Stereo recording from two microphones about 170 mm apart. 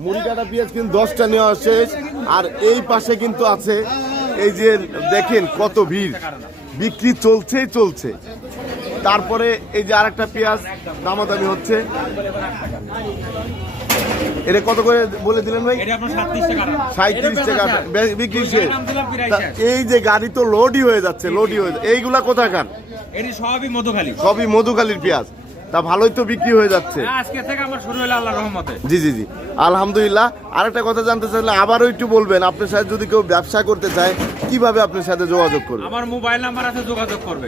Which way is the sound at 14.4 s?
15° left (ahead or behind).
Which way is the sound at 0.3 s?
35° right (ahead or behind).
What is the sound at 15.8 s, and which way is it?
Speech, 40° left (ahead or behind).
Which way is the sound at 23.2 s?
45° left (ahead or behind).